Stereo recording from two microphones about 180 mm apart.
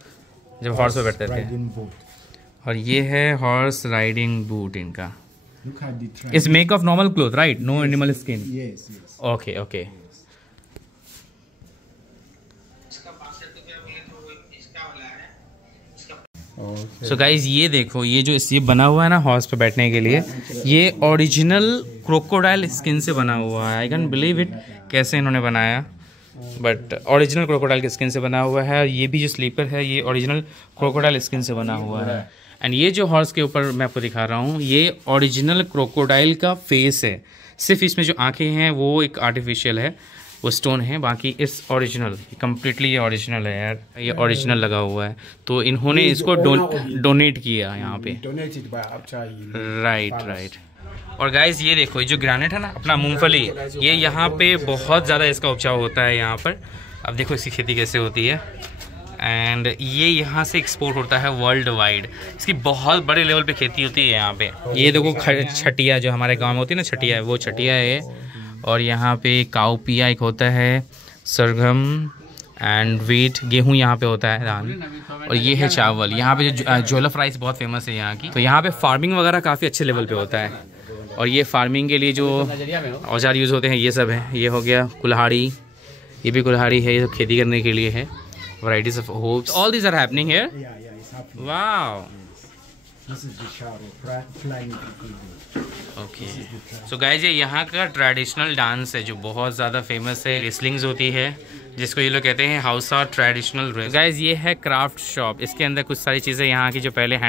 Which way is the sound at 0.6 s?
5° right (ahead or behind).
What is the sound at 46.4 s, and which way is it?
Speech, 20° right (ahead or behind).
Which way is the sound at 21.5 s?
Centre (ahead or behind).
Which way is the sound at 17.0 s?
5° right (ahead or behind).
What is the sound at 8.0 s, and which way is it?
A man's voice, 10° right (ahead or behind).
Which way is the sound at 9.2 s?
5° left (ahead or behind).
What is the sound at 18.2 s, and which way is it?
Speech, 45° right (ahead or behind).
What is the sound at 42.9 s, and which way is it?
A man's voice, centre (ahead or behind).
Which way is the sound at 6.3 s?
5° right (ahead or behind).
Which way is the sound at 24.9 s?
Centre (ahead or behind).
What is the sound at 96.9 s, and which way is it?
Speech, centre (ahead or behind).